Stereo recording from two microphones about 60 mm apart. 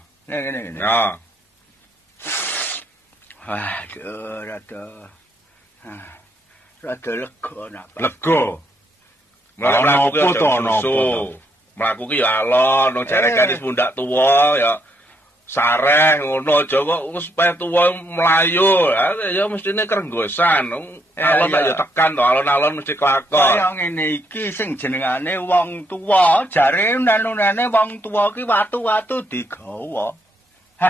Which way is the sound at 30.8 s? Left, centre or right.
Left.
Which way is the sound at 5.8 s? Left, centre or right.
Left.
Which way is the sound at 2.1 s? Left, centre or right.
Left.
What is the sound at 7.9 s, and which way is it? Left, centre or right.
A man's voice, left.